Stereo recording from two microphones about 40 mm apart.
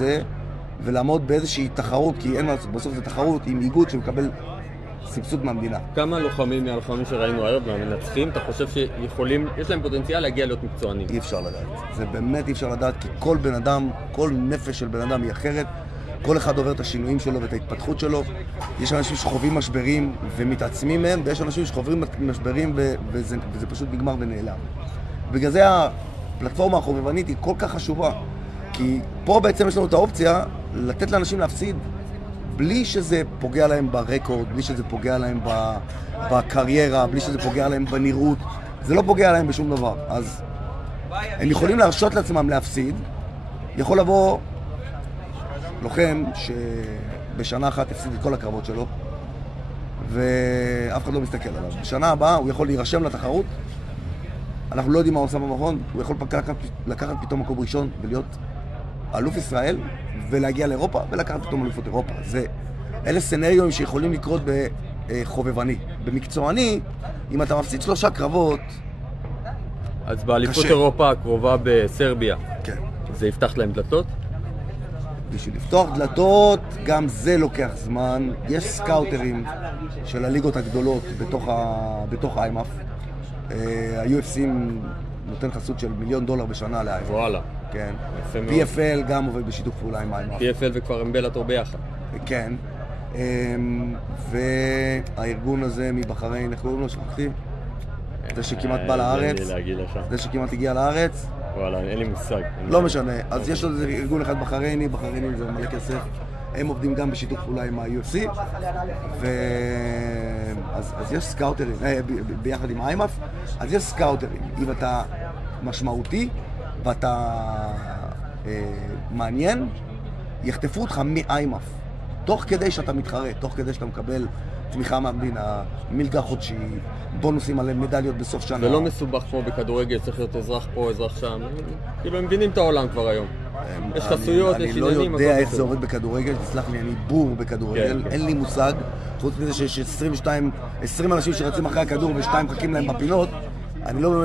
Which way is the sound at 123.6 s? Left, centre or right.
Centre.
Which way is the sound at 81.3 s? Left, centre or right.
Centre.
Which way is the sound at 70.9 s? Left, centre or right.
Left.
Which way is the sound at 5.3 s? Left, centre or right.
Centre.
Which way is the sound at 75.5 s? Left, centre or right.
Centre.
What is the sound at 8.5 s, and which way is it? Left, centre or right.
Speech, left.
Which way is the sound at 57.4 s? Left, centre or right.
Centre.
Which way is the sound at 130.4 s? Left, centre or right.
Left.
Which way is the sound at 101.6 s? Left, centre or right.
Centre.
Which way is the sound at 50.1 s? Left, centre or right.
Centre.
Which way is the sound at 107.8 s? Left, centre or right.
Centre.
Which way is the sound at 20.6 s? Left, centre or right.
Centre.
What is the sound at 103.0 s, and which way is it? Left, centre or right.
Speech, centre.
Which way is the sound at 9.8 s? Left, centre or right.
Centre.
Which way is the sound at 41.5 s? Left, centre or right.
Centre.